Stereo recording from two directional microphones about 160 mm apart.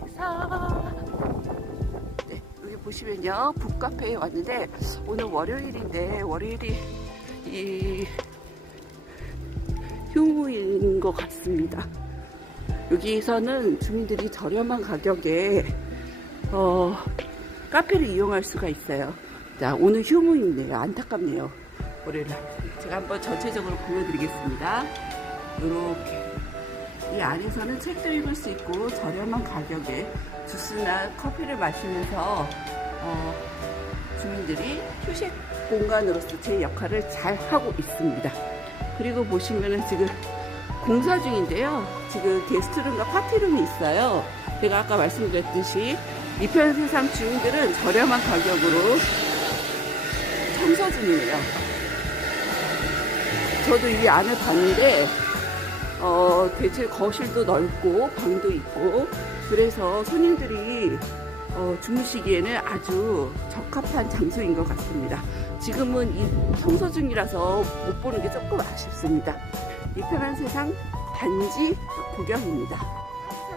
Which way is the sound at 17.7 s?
15° right (ahead or behind).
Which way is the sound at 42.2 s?
15° right (ahead or behind).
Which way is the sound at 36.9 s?
15° left (ahead or behind).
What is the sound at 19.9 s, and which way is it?
Speech, 15° right (ahead or behind).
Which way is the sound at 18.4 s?
10° right (ahead or behind).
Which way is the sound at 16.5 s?
10° right (ahead or behind).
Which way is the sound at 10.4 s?
15° right (ahead or behind).